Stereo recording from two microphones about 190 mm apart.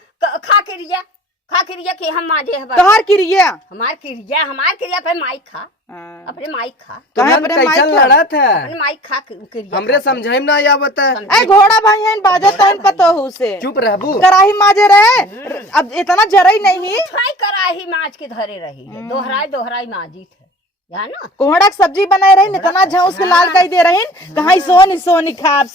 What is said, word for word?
खा क्रिया खा क्रिया के हम माजे है तोहर क्रिया हमार क्रिया हमार क्रिया पे माई खा अपने माई खा कहां अपने कैसा लड़त है अपने माई खा क्रिया हमरे समझाइम ना आवत है ए घोड़ा भाई है बाजत है पतोहू से चुप रहबू कराही माजे रहे अब इतना जरई नहीं फ्राई कराही माज के धरे रही दोहराई दोहराई माजी थे जाना कोहड़ा की सब्जी बनाए रही इतना झाउस के लाल कई दे रही कहां सोनी सोनी खा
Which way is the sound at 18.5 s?
15° left (ahead or behind).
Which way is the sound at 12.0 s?
5° left (ahead or behind).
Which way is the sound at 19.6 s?
90° left.